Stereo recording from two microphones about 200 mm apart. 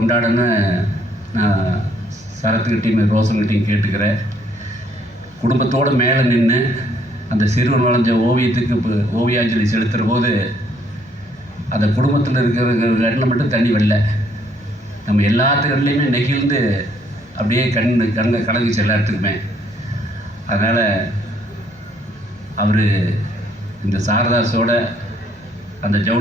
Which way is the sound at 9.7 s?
35° right (ahead or behind).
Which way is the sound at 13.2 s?
35° right (ahead or behind).